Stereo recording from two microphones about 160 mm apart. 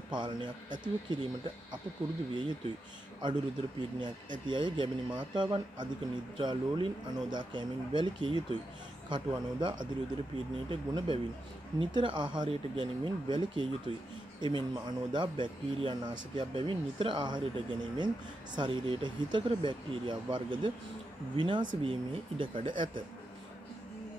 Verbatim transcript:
පාලනයක් ඇතිව කිරීමට අප පුරුදු විය යුතුයි. අඩු රුධිර පීඩනයක් ඇති අය ගැබිණි මාතාවන් අධික නිද්‍රා ලෝලීන් අනෝදා කෑමෙන් වැළකී යුතුයි. කටු අනෝදා අධි රුධිර පීඩනයට ගුණ බැවින් නිතර ආහාරයට ගැනීමෙන් වැළකී යුතුයි. එමෙන්ම අනෝදා බැක්ටීරියා නාශකයක් බැවින් නිතර ආහාරයට ගැනීමෙන් ශරීරයට හිතකර බැක්ටීරියා වර්ගද විනාශ වීමේ ඉඩකඩ ඇත.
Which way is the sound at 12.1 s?
30° right (ahead or behind).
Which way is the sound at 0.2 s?
30° right (ahead or behind).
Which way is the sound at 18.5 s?
30° right (ahead or behind).